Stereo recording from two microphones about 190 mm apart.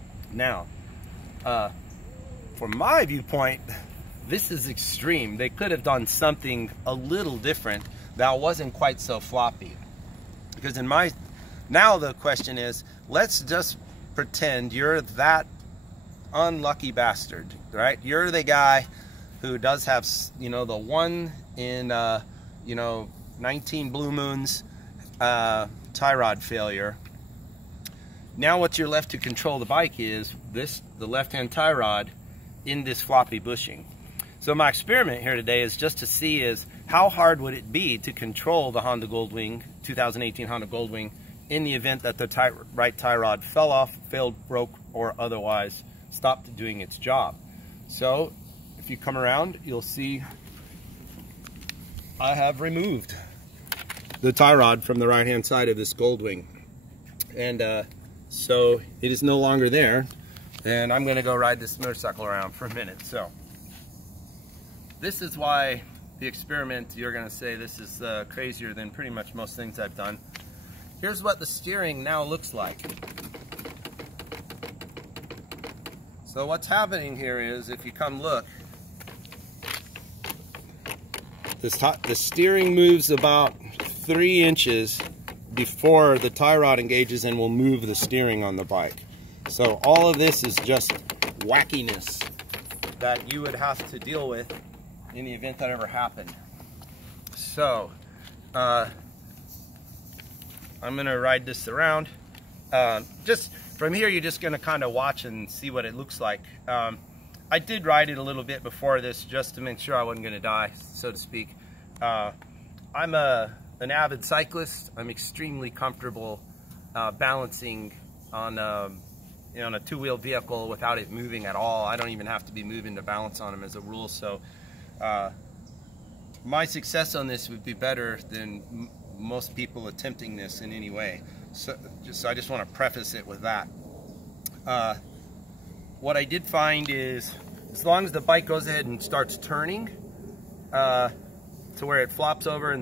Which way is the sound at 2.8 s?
15° left (ahead or behind).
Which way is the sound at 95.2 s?
35° right (ahead or behind).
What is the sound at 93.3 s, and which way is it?
Speech, 20° right (ahead or behind).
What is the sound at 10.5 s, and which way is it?
Speech, 10° left (ahead or behind).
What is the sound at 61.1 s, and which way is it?
Speech, 25° right (ahead or behind).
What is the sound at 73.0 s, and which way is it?
Typewriter, 10° right (ahead or behind).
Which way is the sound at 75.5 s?
10° right (ahead or behind).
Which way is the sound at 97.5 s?
5° right (ahead or behind).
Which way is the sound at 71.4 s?
20° right (ahead or behind).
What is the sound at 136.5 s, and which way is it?
Speech, 15° right (ahead or behind).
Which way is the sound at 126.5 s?
Centre (ahead or behind).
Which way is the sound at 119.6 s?
10° right (ahead or behind).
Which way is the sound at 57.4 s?
60° right (ahead or behind).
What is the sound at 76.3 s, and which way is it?
Speech, 30° right (ahead or behind).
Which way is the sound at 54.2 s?
45° right (ahead or behind).